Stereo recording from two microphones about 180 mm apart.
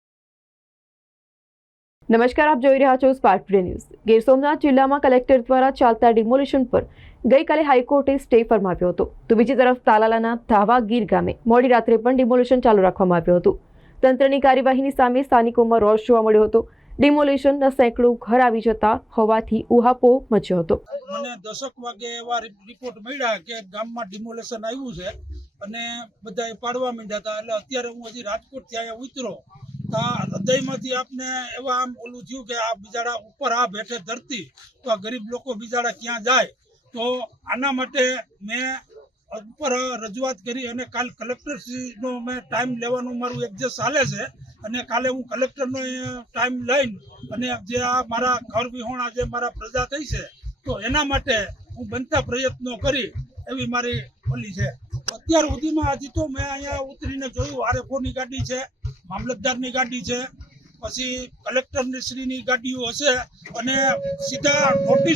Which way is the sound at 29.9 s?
20° right (ahead or behind).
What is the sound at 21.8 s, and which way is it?
Speech, 25° right (ahead or behind).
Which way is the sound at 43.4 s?
20° right (ahead or behind).